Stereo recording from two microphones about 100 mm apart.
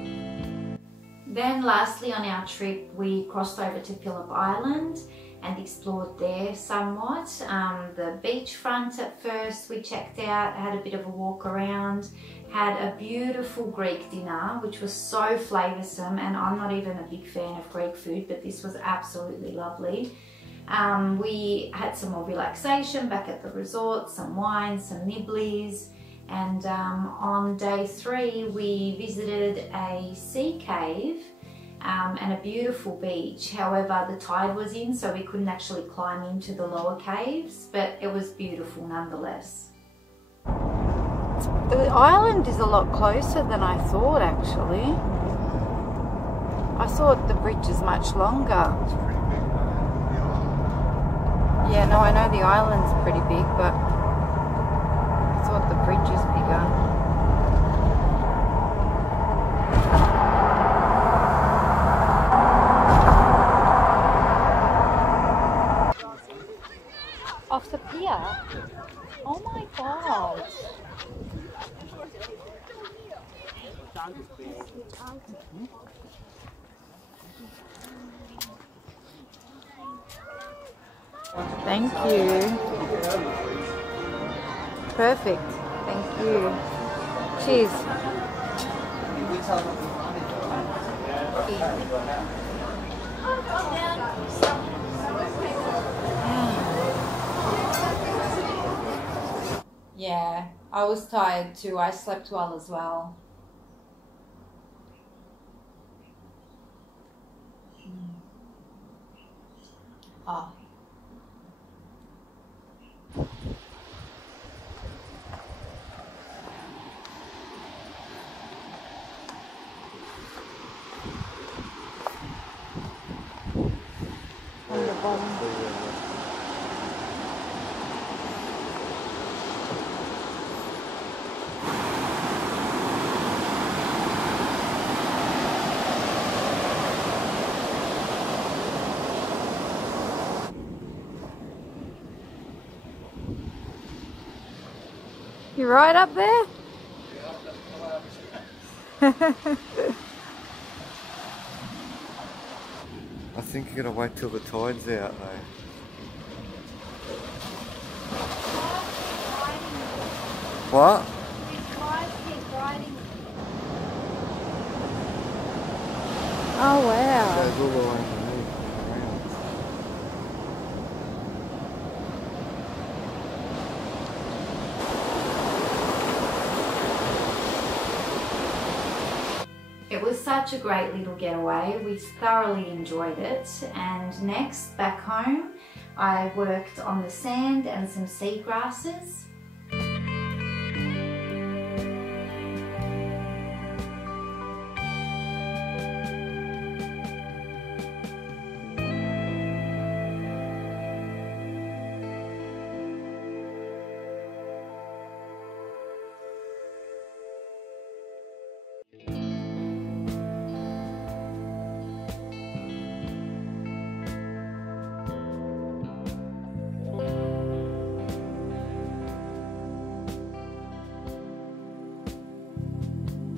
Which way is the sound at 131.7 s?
10° right (ahead or behind).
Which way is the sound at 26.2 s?
5° right (ahead or behind).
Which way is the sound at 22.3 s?
5° right (ahead or behind).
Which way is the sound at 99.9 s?
5° right (ahead or behind).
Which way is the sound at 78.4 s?
20° left (ahead or behind).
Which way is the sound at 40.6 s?
25° left (ahead or behind).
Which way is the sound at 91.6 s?
10° left (ahead or behind).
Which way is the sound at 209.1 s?
Centre (ahead or behind).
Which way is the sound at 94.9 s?
10° left (ahead or behind).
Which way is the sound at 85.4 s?
15° right (ahead or behind).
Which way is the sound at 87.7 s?
15° right (ahead or behind).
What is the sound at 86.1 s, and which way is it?
Speech, 5° right (ahead or behind).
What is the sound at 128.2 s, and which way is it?
Waves, 15° left (ahead or behind).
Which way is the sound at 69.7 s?
20° left (ahead or behind).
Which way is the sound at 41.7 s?
10° left (ahead or behind).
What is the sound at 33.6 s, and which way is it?
A woman's voice, 5° right (ahead or behind).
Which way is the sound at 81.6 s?
5° left (ahead or behind).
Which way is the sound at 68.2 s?
30° left (ahead or behind).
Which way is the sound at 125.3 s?
10° right (ahead or behind).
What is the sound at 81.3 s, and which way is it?
Speech, 15° right (ahead or behind).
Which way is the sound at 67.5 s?
5° right (ahead or behind).